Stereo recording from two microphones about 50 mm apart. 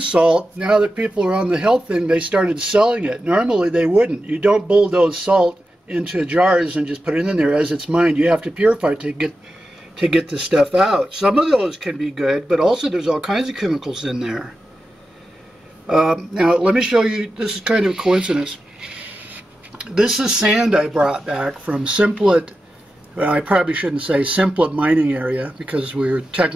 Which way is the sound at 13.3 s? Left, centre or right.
Centre.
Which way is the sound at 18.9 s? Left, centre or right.
Right.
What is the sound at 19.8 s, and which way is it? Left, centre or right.
A man's voice, centre.